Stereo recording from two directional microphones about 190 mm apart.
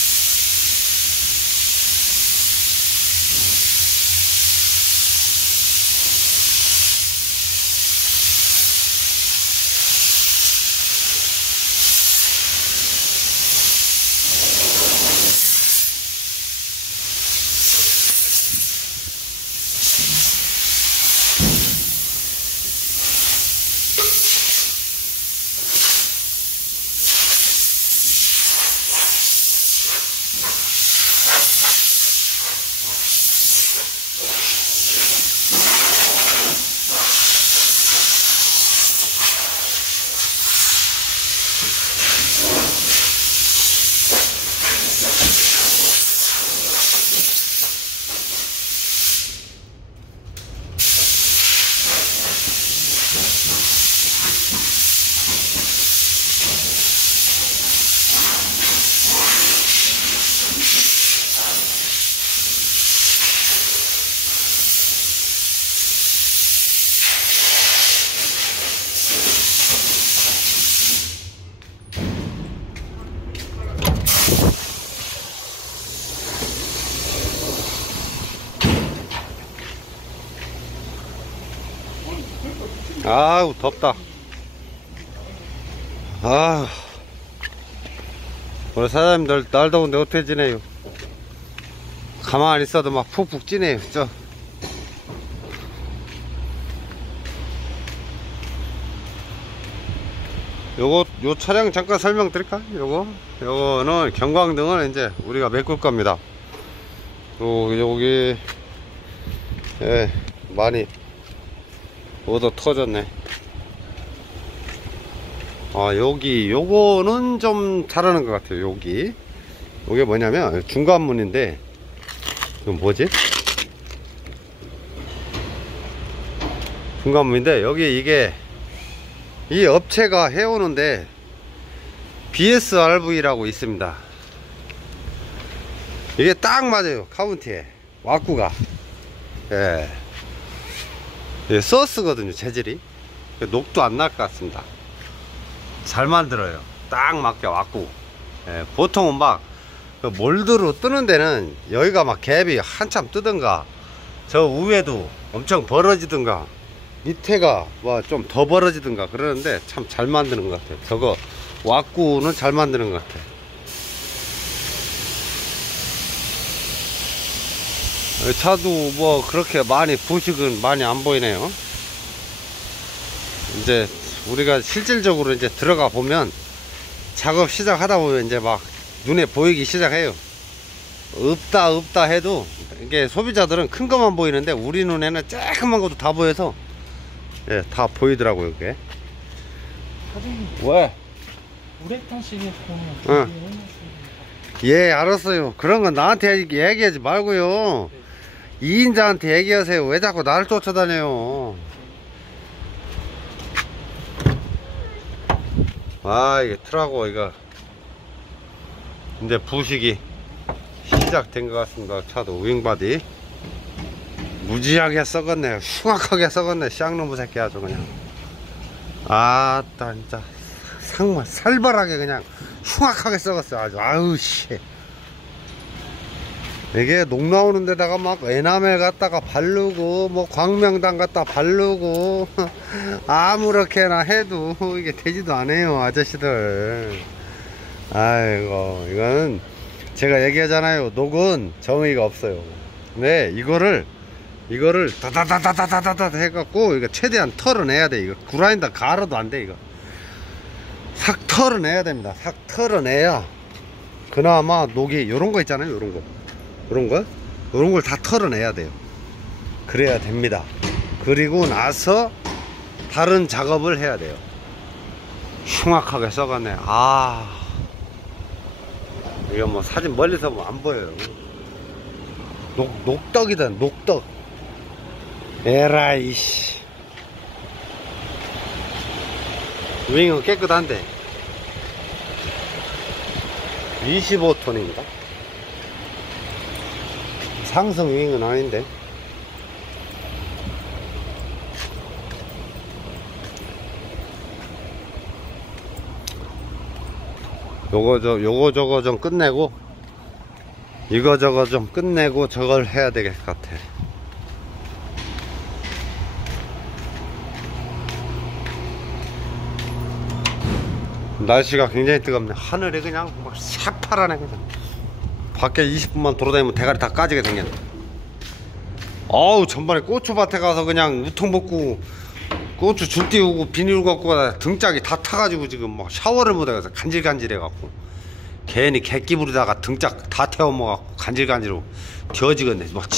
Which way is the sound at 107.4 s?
Centre (ahead or behind).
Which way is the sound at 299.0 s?
25° right (ahead or behind).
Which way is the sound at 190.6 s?
25° left (ahead or behind).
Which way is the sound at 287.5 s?
20° left (ahead or behind).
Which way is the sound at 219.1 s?
Centre (ahead or behind).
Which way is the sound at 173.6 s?
5° left (ahead or behind).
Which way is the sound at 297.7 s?
10° left (ahead or behind).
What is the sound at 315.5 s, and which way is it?
Speech, 10° left (ahead or behind).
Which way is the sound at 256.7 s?
5° left (ahead or behind).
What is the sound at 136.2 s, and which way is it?
Speech, centre (ahead or behind).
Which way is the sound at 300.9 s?
10° right (ahead or behind).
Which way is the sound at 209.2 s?
5° right (ahead or behind).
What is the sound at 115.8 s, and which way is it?
Speech, centre (ahead or behind).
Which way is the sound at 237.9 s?
5° left (ahead or behind).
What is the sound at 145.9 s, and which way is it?
Speech, 5° left (ahead or behind).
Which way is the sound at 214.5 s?
5° left (ahead or behind).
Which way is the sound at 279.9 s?
5° left (ahead or behind).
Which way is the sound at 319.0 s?
5° left (ahead or behind).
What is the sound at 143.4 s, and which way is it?
Speech, 5° left (ahead or behind).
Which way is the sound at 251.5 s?
15° left (ahead or behind).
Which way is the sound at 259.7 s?
10° left (ahead or behind).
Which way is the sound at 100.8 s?
Centre (ahead or behind).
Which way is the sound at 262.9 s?
Centre (ahead or behind).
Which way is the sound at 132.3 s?
Centre (ahead or behind).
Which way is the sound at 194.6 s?
Centre (ahead or behind).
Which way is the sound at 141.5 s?
5° right (ahead or behind).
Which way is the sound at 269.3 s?
5° left (ahead or behind).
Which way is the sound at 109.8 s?
5° left (ahead or behind).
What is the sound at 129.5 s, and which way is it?
Speech, 5° right (ahead or behind).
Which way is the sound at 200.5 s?
5° left (ahead or behind).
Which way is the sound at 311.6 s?
5° left (ahead or behind).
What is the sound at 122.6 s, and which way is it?
Speech, 5° right (ahead or behind).